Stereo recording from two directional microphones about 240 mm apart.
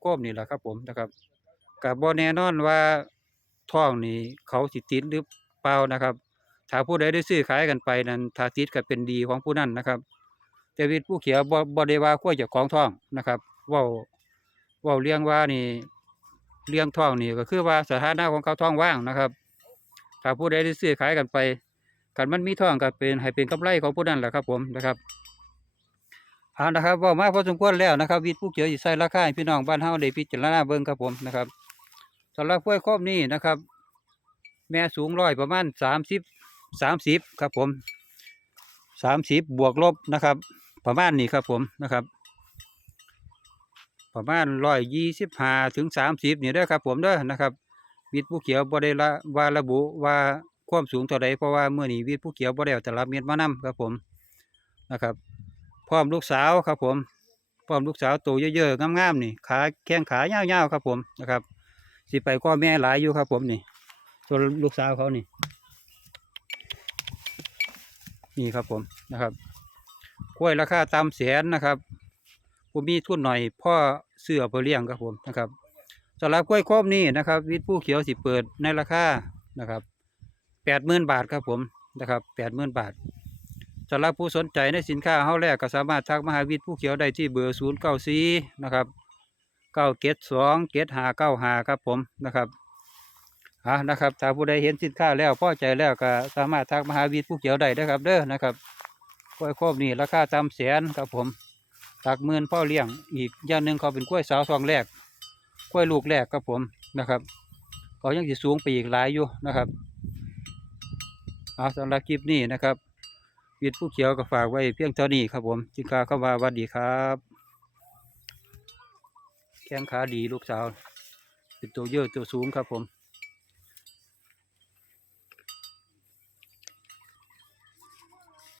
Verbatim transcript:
โคมนี่แหละครับผมนะครับก็บ่แน่นอนว่าท้องนี่เขาสิติดหรือเปล่านะครับถ้าผู้ใดได้ซื้อขายกันไปนั้นถ้าติดก็เป็นดีของผู้นั้นนะครับแต่วิทย์ผู้เขียวบ่บ่ได้ว่าควรจะของท้องนะครับเว้าเว้าเรื่องว่านี่เรื่องท้องนี่ก็คือว่าสถานะของเขาท้องว่างนะครับถ้าผู้ใดได้ซื้อขายกันไปกันมันมีท้องก็เป็นให้เป็นกำไรของผู้นั้นแหละครับผมนะครับเอานะครับว่ามาพอสมควรแล้วนะครับวิทย์ผู้เขียวสิใส่ราคาให้พี่น้องบ้านเฮาได้พิจารณาเบิ่งครับผมนะครับสำหรับกล้วยครอบนี้นะครับแม่สูงร้อยประมาณสามสิบสามสิบครับผมสามสิบบวกลบนะครับประมาณนี้ครับผมนะครับประมาณร้อยยี่สิบห้าถึงสามสิบนี่เด้อครับผมเด้อนะครับวิทย์ผู้เขียวบ่ได้ละว่าระบุว่าความสูงเท่าใดเพราะว่าเมื่อนี้วิทย์ผู้เขียวบ่ได้เอาแต่ละเม็ดมานำครับผมนะครับพร้อมลูกสาวครับผมพร้อมลูกสาวโตเยอะๆงามๆนี่ขาแข้งขายาวๆครับผมนะครับสิไปก็แม่หลายอยู่ครับผมนี่ตัวลูกสาวเขานี่นี่ครับผมนะครับกล้วยราคาตามแสนนะครับผมมีทุนหน่อยพ่อเสื้อเพื่อเลี้ยงครับผมนะครับสำหรับกล้วยครอบนี้นะครับวิทย์ผู้เขียวสิเปิดในราคานะครับแปดหมื่นบาทครับผมนะครับแปดหมื่นบาทสำหรับผู้สนใจในสินค้าเฮาแรกก็สามารถทักมาหาวิทย์ผู้เขียวได้ที่เบอร์ศูนย์เก้าสี่นะครับเก้าเจ็ดสองเจ็ดห้าเก้าห้าครับผมนะครับอ่ะนะครับถ้าผู้ใดเห็นสินค้าแล้วพอใจแล้วก็สามารถทักมาหาวิทย์ผู้เขียวได้นะครับเด้อนะครับกล้วยครอบนี้ราคาตามแสนครับผมตักหมื่นพ่อเลี้ยงอีกอย่างหนึ่งเขาเป็นกล้วยสาวทองแรกกล้วยลูกแรกครับผมนะครับเขายังสิสูงไปอีกหลายอยู่นะครับเอาสำหรับคลิปนี้นะครับวิทย์ผู้เขียวก็ฝากไว้เพียงเท่านี้ครับผมจิงกาเข้ามาสวัสดีครับแข้งขาดีลูกสาวเป็นตัวเยอะตัวสูงครับผม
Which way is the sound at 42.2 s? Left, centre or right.
Left.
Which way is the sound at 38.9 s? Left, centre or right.
Centre.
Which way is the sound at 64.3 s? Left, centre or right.
Right.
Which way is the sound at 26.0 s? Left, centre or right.
Centre.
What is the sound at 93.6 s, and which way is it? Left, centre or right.
Speech, centre.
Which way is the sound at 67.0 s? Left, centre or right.
Right.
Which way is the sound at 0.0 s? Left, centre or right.
Centre.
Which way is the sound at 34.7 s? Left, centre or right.
Centre.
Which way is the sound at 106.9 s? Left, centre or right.
Centre.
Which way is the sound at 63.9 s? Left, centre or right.
Centre.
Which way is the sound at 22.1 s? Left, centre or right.
Centre.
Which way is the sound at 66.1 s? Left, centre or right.
Right.